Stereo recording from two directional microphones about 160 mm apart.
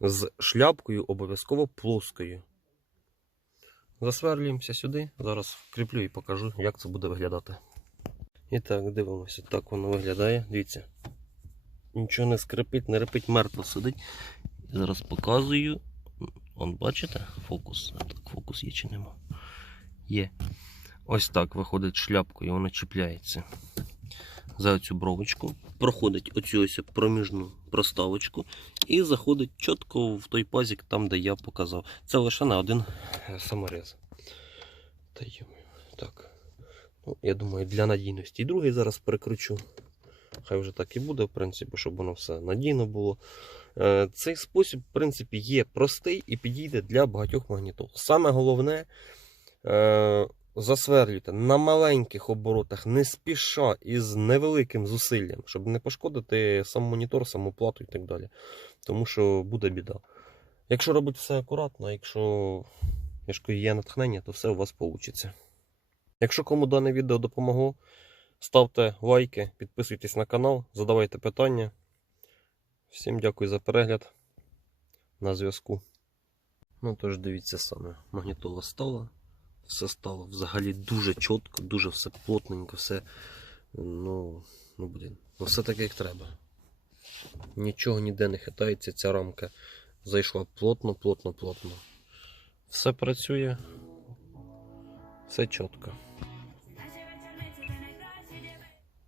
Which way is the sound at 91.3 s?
35° right (ahead or behind).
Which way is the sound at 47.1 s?
30° right (ahead or behind).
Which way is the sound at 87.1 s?
45° right (ahead or behind).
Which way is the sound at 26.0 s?
25° right (ahead or behind).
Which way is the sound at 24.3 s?
25° right (ahead or behind).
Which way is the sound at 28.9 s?
45° right (ahead or behind).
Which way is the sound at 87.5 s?
25° right (ahead or behind).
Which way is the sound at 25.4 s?
5° right (ahead or behind).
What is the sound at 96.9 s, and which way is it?
Music, 15° left (ahead or behind).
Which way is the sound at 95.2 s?
15° right (ahead or behind).